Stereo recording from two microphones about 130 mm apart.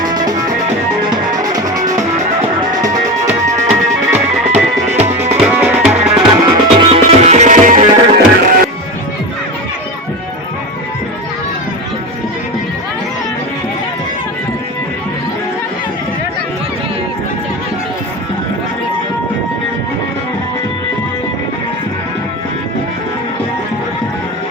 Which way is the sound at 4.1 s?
10° right (ahead or behind).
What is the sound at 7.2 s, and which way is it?
Music, 60° right (ahead or behind).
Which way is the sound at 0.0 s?
30° right (ahead or behind).